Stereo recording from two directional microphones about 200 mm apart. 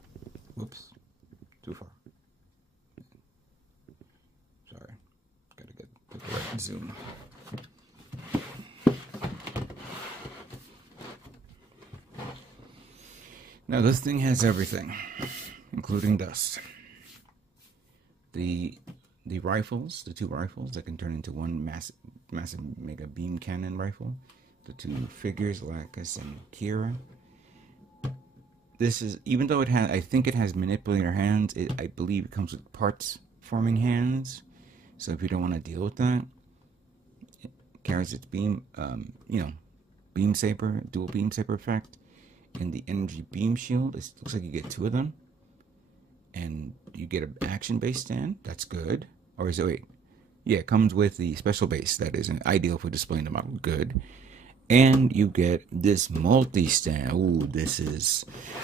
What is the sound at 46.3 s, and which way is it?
Speech, 45° right (ahead or behind).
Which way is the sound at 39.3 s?
45° right (ahead or behind).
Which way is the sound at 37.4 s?
40° right (ahead or behind).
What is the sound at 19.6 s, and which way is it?
Speech, 55° right (ahead or behind).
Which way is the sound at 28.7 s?
45° right (ahead or behind).